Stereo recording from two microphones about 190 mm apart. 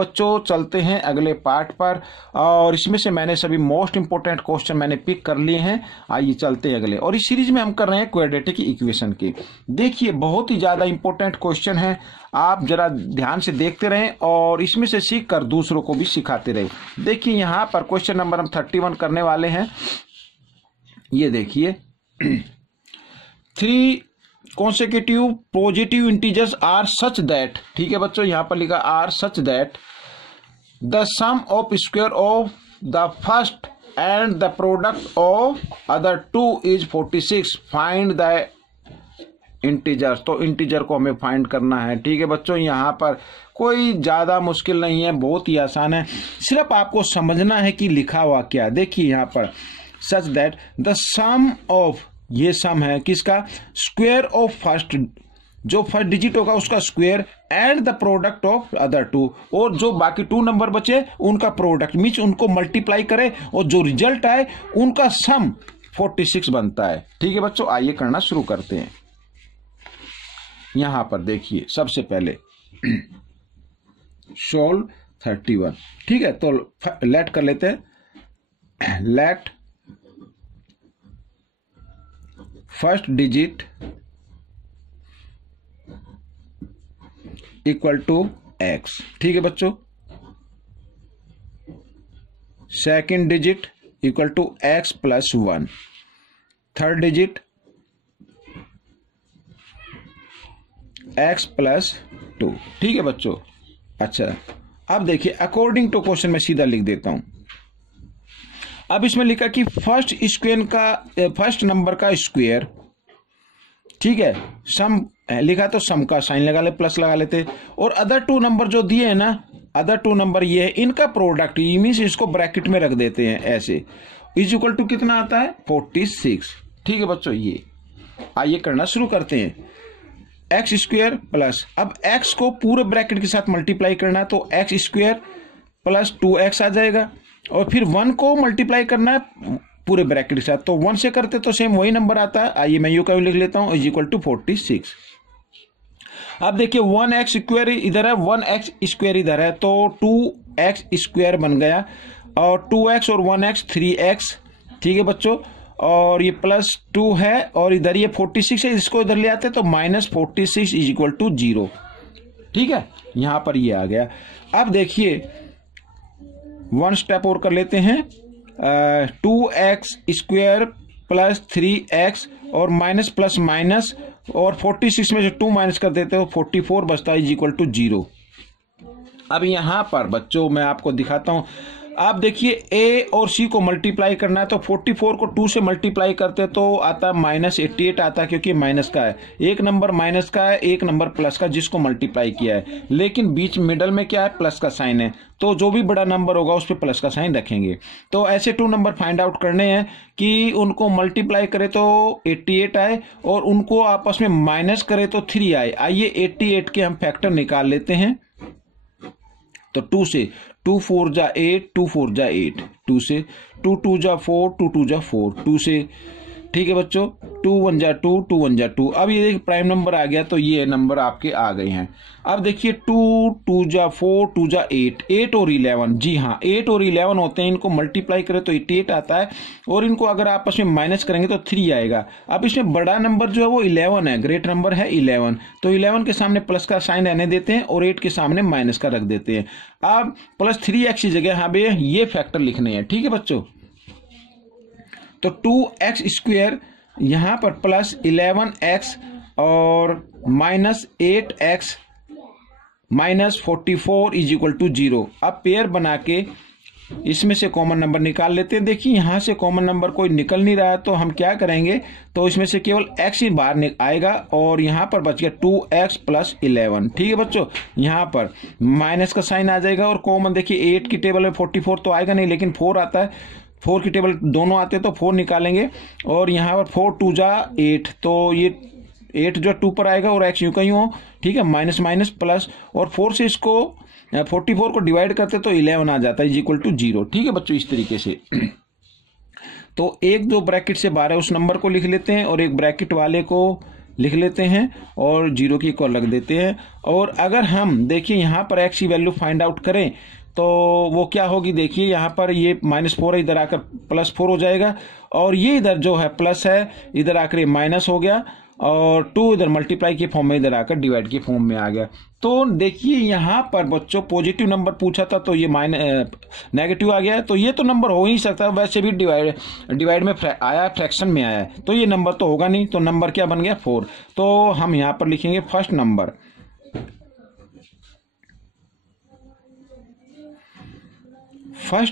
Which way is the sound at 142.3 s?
45° left (ahead or behind).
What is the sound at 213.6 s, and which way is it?
Speech, 45° left (ahead or behind).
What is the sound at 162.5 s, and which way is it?
Speech, 25° left (ahead or behind).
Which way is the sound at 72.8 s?
55° left (ahead or behind).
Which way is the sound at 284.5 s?
45° left (ahead or behind).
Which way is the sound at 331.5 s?
40° left (ahead or behind).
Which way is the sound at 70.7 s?
20° left (ahead or behind).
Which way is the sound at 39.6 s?
15° left (ahead or behind).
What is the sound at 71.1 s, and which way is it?
Speech, 20° left (ahead or behind).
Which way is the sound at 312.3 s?
35° left (ahead or behind).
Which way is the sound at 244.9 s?
50° left (ahead or behind).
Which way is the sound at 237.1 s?
40° left (ahead or behind).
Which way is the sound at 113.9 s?
45° left (ahead or behind).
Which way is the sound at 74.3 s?
60° left (ahead or behind).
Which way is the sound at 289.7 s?
50° left (ahead or behind).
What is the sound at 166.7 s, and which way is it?
Speech, 45° left (ahead or behind).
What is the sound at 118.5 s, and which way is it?
Speech, 50° left (ahead or behind).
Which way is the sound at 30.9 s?
25° left (ahead or behind).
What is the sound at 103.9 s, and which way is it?
Speech, 50° left (ahead or behind).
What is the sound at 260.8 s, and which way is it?
Speech, 45° left (ahead or behind).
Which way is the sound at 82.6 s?
55° left (ahead or behind).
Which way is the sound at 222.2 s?
35° left (ahead or behind).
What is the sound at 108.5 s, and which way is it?
Speech, 40° left (ahead or behind).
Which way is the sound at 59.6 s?
30° left (ahead or behind).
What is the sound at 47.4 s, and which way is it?
Speech, 45° left (ahead or behind).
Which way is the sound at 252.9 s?
45° left (ahead or behind).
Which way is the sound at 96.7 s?
50° left (ahead or behind).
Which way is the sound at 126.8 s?
25° left (ahead or behind).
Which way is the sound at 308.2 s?
40° left (ahead or behind).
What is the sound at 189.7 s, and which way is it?
Speech, 45° left (ahead or behind).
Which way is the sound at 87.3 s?
50° left (ahead or behind).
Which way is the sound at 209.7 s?
45° left (ahead or behind).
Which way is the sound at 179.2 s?
25° left (ahead or behind).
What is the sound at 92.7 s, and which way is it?
Speech, 50° left (ahead or behind).